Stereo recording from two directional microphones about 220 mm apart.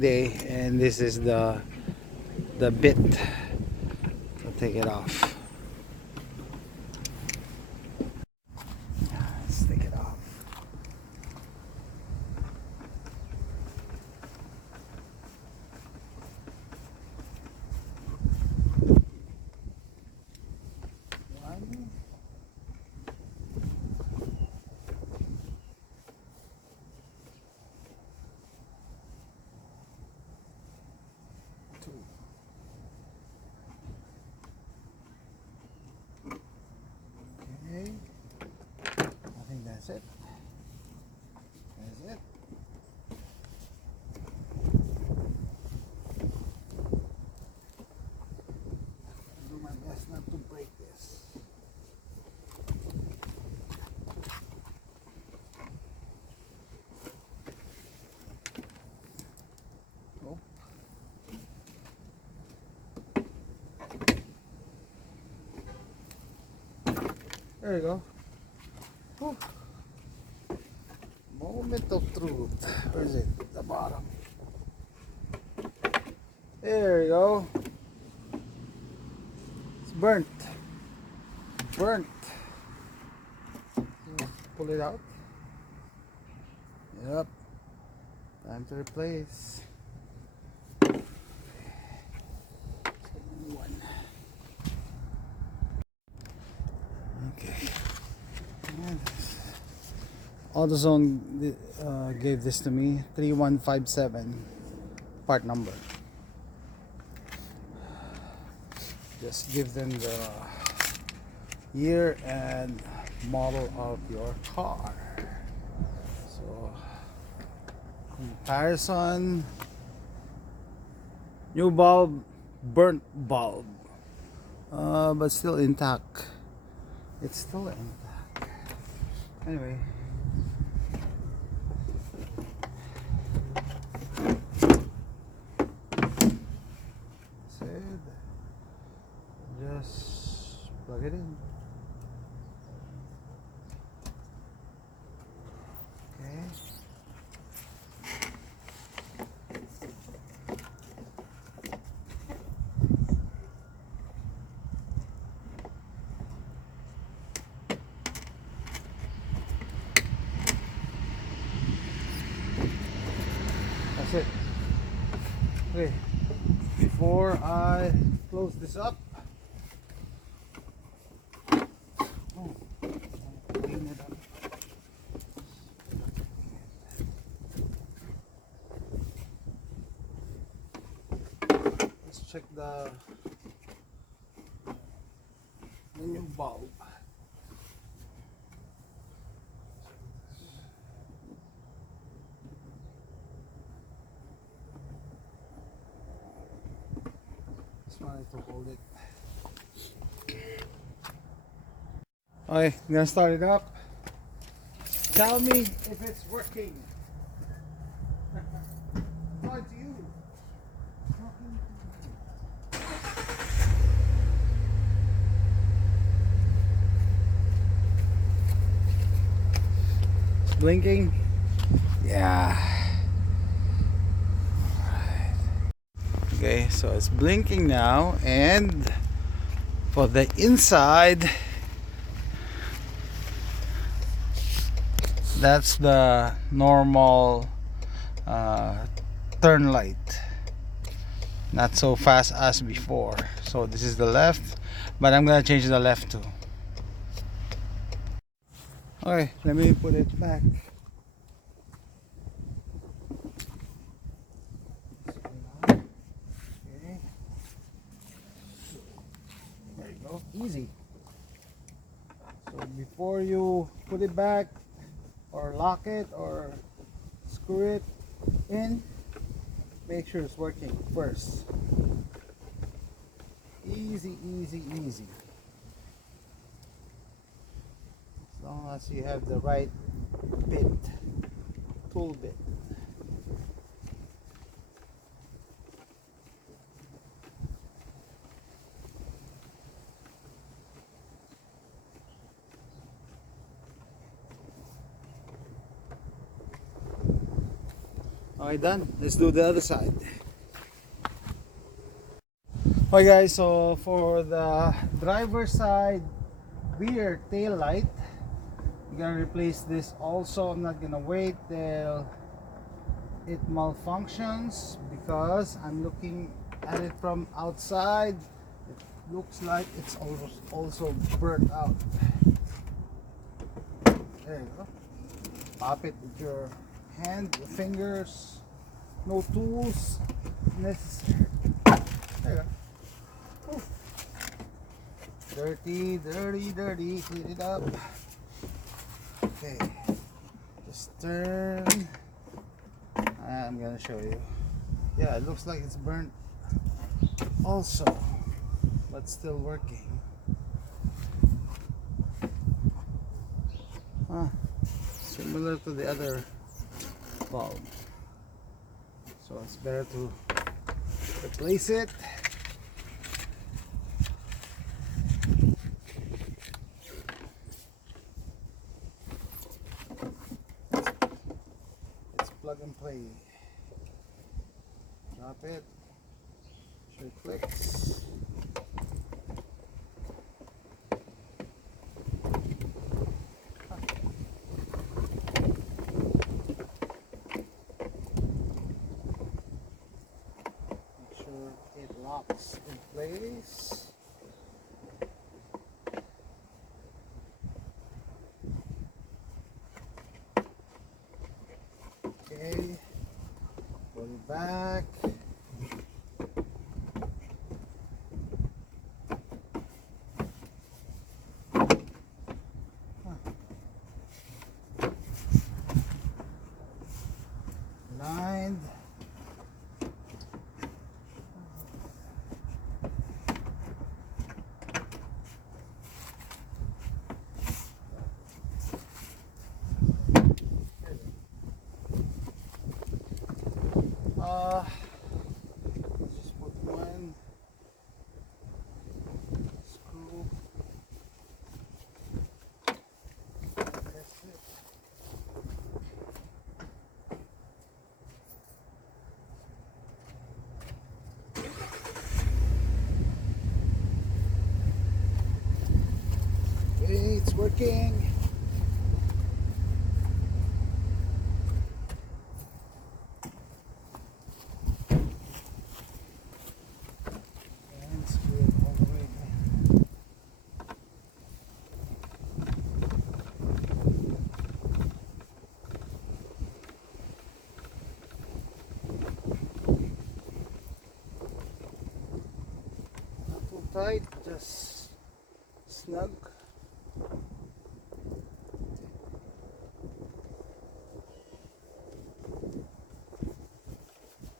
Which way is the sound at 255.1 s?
Centre (ahead or behind).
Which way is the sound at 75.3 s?
Centre (ahead or behind).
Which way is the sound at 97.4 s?
35° left (ahead or behind).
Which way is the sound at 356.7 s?
Centre (ahead or behind).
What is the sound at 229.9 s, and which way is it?
Speech, 5° right (ahead or behind).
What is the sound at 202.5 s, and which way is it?
Speech, 5° left (ahead or behind).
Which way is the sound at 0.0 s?
5° right (ahead or behind).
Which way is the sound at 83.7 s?
Centre (ahead or behind).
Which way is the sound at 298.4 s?
20° right (ahead or behind).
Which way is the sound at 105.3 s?
20° left (ahead or behind).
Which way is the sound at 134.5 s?
5° right (ahead or behind).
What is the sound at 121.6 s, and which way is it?
Speech, 10° left (ahead or behind).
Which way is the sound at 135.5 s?
5° right (ahead or behind).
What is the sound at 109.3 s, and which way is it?
Speech, 15° left (ahead or behind).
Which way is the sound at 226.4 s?
5° right (ahead or behind).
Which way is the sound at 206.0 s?
45° right (ahead or behind).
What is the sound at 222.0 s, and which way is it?
Speech, centre (ahead or behind).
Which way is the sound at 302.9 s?
20° left (ahead or behind).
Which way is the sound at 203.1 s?
35° right (ahead or behind).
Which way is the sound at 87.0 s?
15° left (ahead or behind).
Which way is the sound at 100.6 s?
20° left (ahead or behind).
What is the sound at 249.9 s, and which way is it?
Speech, 40° right (ahead or behind).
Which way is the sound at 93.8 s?
25° left (ahead or behind).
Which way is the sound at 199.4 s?
20° left (ahead or behind).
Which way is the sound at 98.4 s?
10° left (ahead or behind).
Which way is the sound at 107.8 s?
15° left (ahead or behind).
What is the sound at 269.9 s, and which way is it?
Speech, 10° right (ahead or behind).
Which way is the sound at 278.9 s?
15° right (ahead or behind).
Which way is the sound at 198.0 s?
10° right (ahead or behind).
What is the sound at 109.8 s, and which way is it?
Speech, 5° left (ahead or behind).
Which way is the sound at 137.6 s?
5° right (ahead or behind).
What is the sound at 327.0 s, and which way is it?
Speech, 5° right (ahead or behind).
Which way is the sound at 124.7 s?
15° left (ahead or behind).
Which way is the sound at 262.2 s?
5° right (ahead or behind).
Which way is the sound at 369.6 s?
10° right (ahead or behind).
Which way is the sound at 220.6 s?
45° right (ahead or behind).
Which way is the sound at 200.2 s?
40° left (ahead or behind).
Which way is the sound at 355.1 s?
5° right (ahead or behind).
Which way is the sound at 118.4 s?
10° left (ahead or behind).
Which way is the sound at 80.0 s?
10° left (ahead or behind).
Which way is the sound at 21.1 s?
5° right (ahead or behind).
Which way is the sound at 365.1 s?
5° left (ahead or behind).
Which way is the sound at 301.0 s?
5° left (ahead or behind).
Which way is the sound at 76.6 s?
10° left (ahead or behind).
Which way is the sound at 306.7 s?
5° right (ahead or behind).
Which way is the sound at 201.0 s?
15° left (ahead or behind).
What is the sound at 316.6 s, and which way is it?
Speech, centre (ahead or behind).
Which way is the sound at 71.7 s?
20° left (ahead or behind).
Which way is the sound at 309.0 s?
5° right (ahead or behind).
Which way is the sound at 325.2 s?
5° right (ahead or behind).